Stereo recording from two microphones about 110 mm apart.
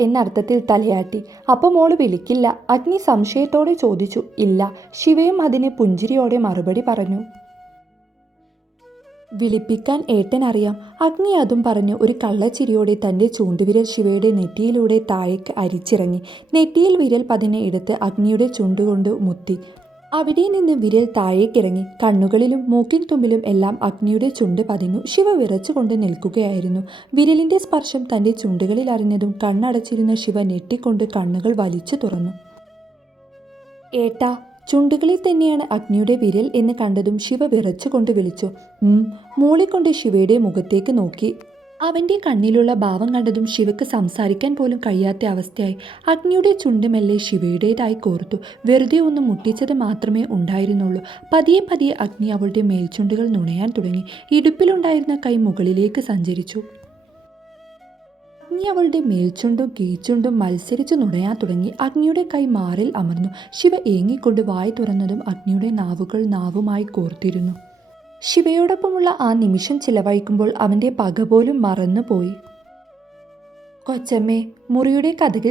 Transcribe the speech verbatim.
എന്നർത്ഥത്തിൽ തലയാട്ടി. അപ്പം മോള് വിളിക്കില്ല? അഗ്നി സംശയത്തോടെ ചോദിച്ചു. ഇല്ല. ശിവയും അതിന് പുഞ്ചിരിയോടെ മറുപടി പറഞ്ഞു. വിളിപ്പിക്കാൻ ഏട്ടൻ അറിയാം. അഗ്നി അതും പറഞ്ഞു ഒരു കള്ളച്ചിരിയോടെ തൻ്റെ ചൂണ്ടുവിരൽ ശിവയുടെ നെറ്റിയിലൂടെ താഴേക്ക് അരിച്ചിറങ്ങി. നെറ്റിയിൽ വിരൽ പതിനെ എടുത്ത് അഗ്നിയുടെ ചുണ്ടുകൊണ്ട് മുത്തി. അവിടെ നിന്ന് വിരൽ താഴേക്കിറങ്ങി. കണ്ണുകളിലും മൂക്കിൻ തുമ്പിലും എല്ലാം അഗ്നിയുടെ ചുണ്ട് പതിഞ്ഞു. ശിവ വിറച്ചുകൊണ്ട് നിൽക്കുകയായിരുന്നു. വിരലിൻ്റെ സ്പർശം തൻ്റെ ചുണ്ടുകളിൽ അറിഞ്ഞതും കണ്ണടച്ചിരുന്ന ശിവ ഞെട്ടിക്കൊണ്ട് കണ്ണുകൾ വലിച്ചു തുറന്നു. ഏട്ടാ. ചുണ്ടുകളിൽ തന്നെയാണ് അഗ്നിയുടെ വിരൽ എന്ന് കണ്ടതും ശിവ വിറച്ചുകൊണ്ട് വിളിച്ചു. ഉം മൂളിക്കൊണ്ട് ശിവയുടെ മുഖത്തേക്ക് നോക്കി. അവൻ്റെ കണ്ണിലുള്ള ഭാവം കണ്ടതും ശിവക്ക് സംസാരിക്കാൻ പോലും കഴിയാത്ത അവസ്ഥയായി. അഗ്നിയുടെ ചുണ്ടുമെല്ലെ ശിവയുടേതായി കോർത്തു. വെറുതെ ഒന്ന് മുട്ടിച്ചത് മാത്രമേ ഉണ്ടായിരുന്നുള്ളൂ. പതിയെ പതിയെ അഗ്നി അവളുടെ മേൽചുണ്ടുകൾ നുണയാൻ തുടങ്ങി. ഇടുപ്പിലുണ്ടായിരുന്ന കൈ മുകളിലേക്ക് സഞ്ചരിച്ചു. അഗ്നി അവളുടെ മേൽചുണ്ടും കീഴ്ചുണ്ടും മത്സരിച്ചു നുണയാൻ തുടങ്ങി. അഗ്നിയുടെ കൈ മാറിൽ അമർന്നു. ശിവ ഏങ്ങിക്കൊണ്ട് വായി തുറന്നതും അഗ്നിയുടെ നാവുകൾ നാവുമായി കോർത്തിരുന്നു. ശിവയോടൊപ്പമുള്ള ആ നിമിഷം ചിലവഴിക്കുമ്പോൾ അവൻ്റെ പക പോലും മറന്നുപോയി. കൊച്ചമ്മേ. മുറിയുടെ കഥകിൽ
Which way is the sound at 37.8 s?
40° right (ahead or behind).